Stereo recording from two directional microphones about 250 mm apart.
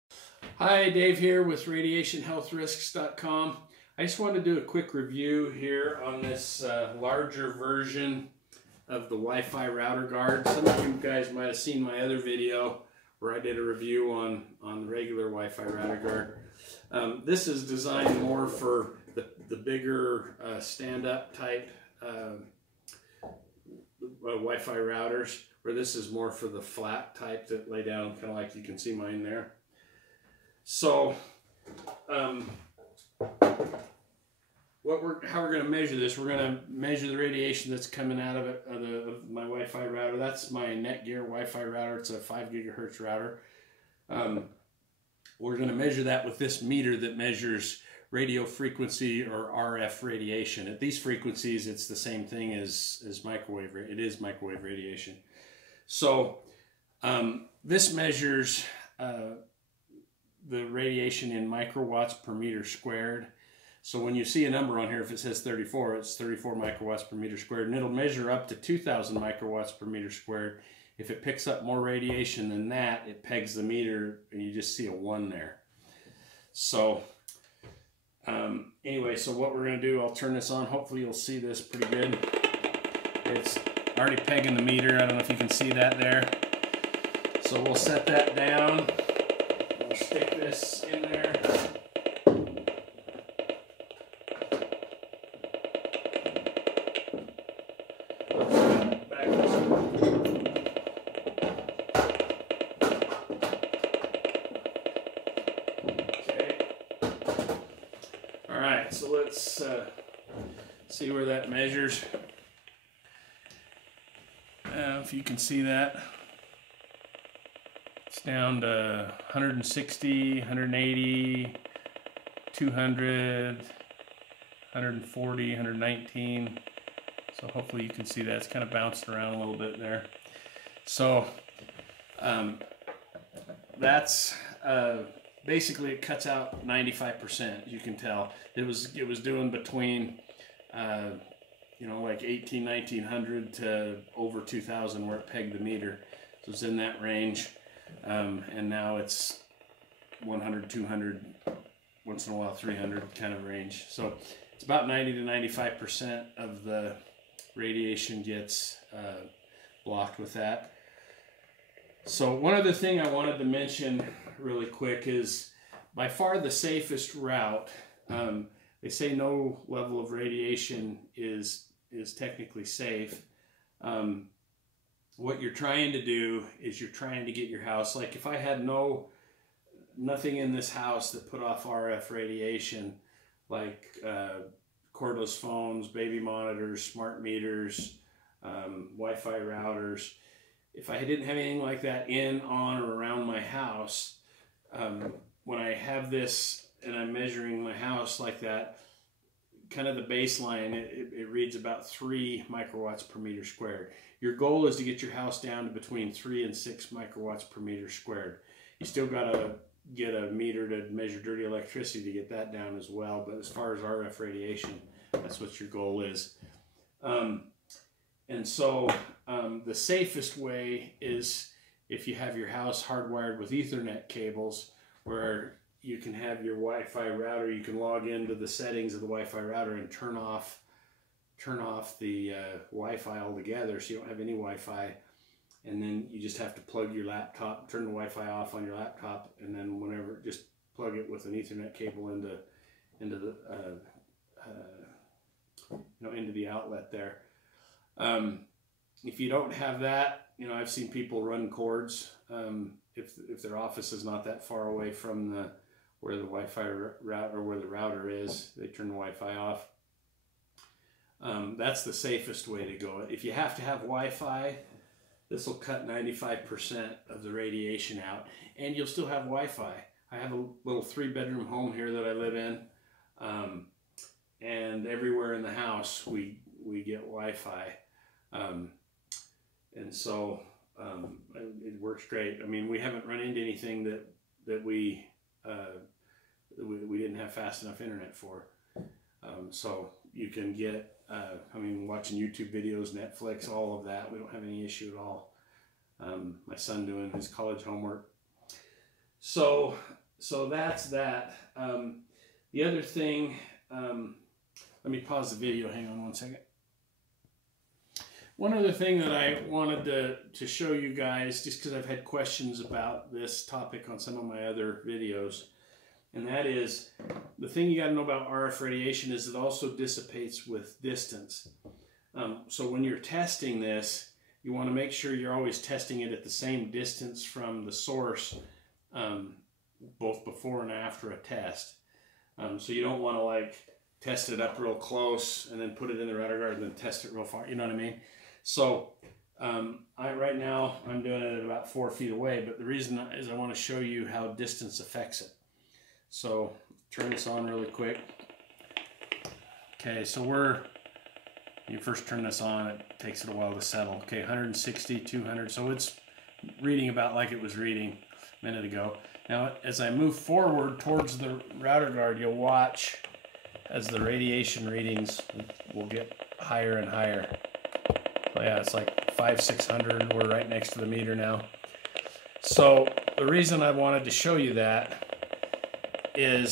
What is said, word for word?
Hi, Dave here with radiation health risks dot com. I just want to do a quick review here on this uh, larger version of the Wi-Fi router guard. Some of you guys might have seen my other video where I did a review on, on the regular Wi-Fi router guard. Um, this is designed more for the, the bigger uh, stand-up type uh, uh, Wi-Fi routers, where this is more for the flat type that lay down, kind of like you can see mine there. So, um, what we're how we're going to measure this? We're going to measure the radiation that's coming out of it of, the, of my Wi-Fi router. That's my Netgear Wi-Fi router. It's a five gigahertz router. Um, we're going to measure that with this meter that measures radio frequency or R F radiation. At these frequencies, it's the same thing as as microwave. It is microwave radiation. So, um, this measures Uh, the radiation in microwatts per meter squared. So when you see a number on here, if it says thirty-four, it's thirty-four microwatts per meter squared, and it'll measure up to two thousand microwatts per meter squared. If it picks up more radiation than that, it pegs the meter, and you just see a one there. So um, anyway, so what we're going to do, I'll turn this on. Hopefully you'll see this pretty good. It's already pegging the meter. I don't know if you can see that there. So we'll set that down. We'll stick this in there. Back this okay. All right, so let's uh, see where that measures. Uh, if you can see that. It's down to one sixty, one eighty, two hundred, one forty, one nineteen. So hopefully you can see that. It's kind of bounced around a little bit there. So um, that's uh, basically it cuts out ninety-five percent. You can tell it was it was doing between uh, you know like eighteen, nineteen hundred to over two thousand where it pegged the meter. So it's in that range. Um, and now it's one hundred, two hundred, once in a while three hundred kind of range. So it's about ninety to ninety-five percent of the radiation gets uh, blocked with that. So one other thing I wanted to mention really quick is by far the safest route. Um, they say no level of radiation is, is technically safe. Um, What you're trying to do is you're trying to get your house, like if I had no, nothing in this house that put off R F radiation, like uh, cordless phones, baby monitors, smart meters, um, Wi-Fi routers, if I didn't have anything like that in, on, or around my house, um, when I have this and I'm measuring my house like that, kind of the baseline, it, it reads about three microwatts per meter squared. Your goal is to get your house down to between three and six microwatts per meter squared. You still got to get a meter to measure dirty electricity to get that down as well. But as far as R F radiation, that's what your goal is. Um, and so um, the safest way is if you have your house hardwired with Ethernet cables, where you can have your Wi-Fi router, you can log into the settings of the Wi-Fi router and turn off turn off the uh, Wi-Fi altogether, so you don't have any Wi-Fi, and then you just have to plug your laptop, turn the Wi-Fi off on your laptop, and then whenever, just plug it with an Ethernet cable into into the uh, uh, you know, into the outlet there. Um, if you don't have that, you know, I've seen people run cords um, if if their office is not that far away from the where the Wi-Fi route or where the router is, they turn the Wi-Fi off. Um, that's the safest way to go. If you have to have Wi-Fi, this will cut ninety-five percent of the radiation out, and you'll still have Wi-Fi. I have a little three-bedroom home here that I live in, um, and everywhere in the house we we get Wi-Fi, um, and so um, it, it works great. I mean, we haven't run into anything that that we uh, we, we didn't have fast enough internet for. Um, so you can get, uh, I mean, watching YouTube videos, Netflix, all of that, we don't have any issue at all. Um, my son doing his college homework. So, so that's that. Um, the other thing, um, let me pause the video, hang on one second. One other thing that I wanted to, to show you guys, just because I've had questions about this topic on some of my other videos, and that is, the thing you got to know about R F radiation is it also dissipates with distance. Um, so when you're testing this, you want to make sure you're always testing it at the same distance from the source, um, both before and after a test. Um, so you don't want to like test it up real close and then put it in the radar guard and then test it real far, you know what I mean? So um, I, right now I'm doing it at about four feet away, but the reason is I want to show you how distance affects it. So turn this on really quick. Okay, so we're, you first turn this on, it takes it a while to settle. Okay, one hundred sixty, two hundred, so it's reading about like it was reading a minute ago. Now, as I move forward towards the router guard, you'll watch as the radiation readings will get higher and higher. So yeah, it's like five, six hundred, we're right next to the meter now. So the reason I wanted to show you that is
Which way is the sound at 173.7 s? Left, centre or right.
Right.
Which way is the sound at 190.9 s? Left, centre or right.
Right.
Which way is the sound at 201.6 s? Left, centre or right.
Right.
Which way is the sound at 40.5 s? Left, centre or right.
Right.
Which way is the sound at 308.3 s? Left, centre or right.
Right.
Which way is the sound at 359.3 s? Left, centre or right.
Right.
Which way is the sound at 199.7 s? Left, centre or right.
Right.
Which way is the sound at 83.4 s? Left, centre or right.
Right.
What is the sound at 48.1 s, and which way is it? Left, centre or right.
Speech, right.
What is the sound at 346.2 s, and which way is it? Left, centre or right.
Speech, right.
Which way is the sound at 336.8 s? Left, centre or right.
Right.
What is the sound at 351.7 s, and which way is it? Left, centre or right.
Speech, right.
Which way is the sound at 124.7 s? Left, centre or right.
Right.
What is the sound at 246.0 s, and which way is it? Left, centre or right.
Speech, right.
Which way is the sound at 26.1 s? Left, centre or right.
Right.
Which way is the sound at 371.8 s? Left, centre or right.
Right.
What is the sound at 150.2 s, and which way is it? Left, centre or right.
Speech, right.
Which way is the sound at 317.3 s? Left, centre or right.
Right.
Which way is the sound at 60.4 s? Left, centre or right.
Right.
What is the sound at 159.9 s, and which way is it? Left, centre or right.
Speech, right.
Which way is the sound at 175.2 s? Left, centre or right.
Right.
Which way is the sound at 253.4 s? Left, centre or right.
Right.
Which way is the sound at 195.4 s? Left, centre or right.
Right.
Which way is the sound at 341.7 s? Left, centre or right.
Right.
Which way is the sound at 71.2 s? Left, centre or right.
Right.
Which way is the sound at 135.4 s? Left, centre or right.
Right.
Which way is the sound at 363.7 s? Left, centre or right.
Right.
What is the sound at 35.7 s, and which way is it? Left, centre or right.
Speech, right.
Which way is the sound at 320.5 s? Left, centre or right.
Right.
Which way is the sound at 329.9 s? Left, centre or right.
Right.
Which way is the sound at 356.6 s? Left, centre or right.
Right.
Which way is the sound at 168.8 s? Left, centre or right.
Right.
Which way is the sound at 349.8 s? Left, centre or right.
Right.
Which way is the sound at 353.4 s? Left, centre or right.
Right.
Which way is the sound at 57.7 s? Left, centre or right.
Right.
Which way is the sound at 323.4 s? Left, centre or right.
Right.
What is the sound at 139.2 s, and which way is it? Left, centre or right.
Speech, right.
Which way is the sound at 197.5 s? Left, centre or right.
Right.